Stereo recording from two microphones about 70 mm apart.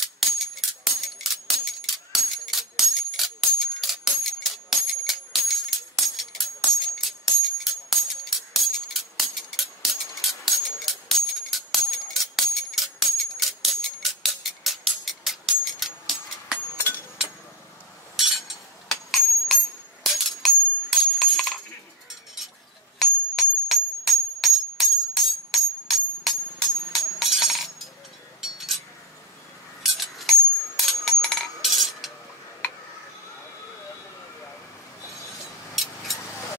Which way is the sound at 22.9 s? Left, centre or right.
Centre.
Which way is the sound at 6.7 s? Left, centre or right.
Centre.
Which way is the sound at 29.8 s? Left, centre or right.
Centre.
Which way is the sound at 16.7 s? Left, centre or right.
Left.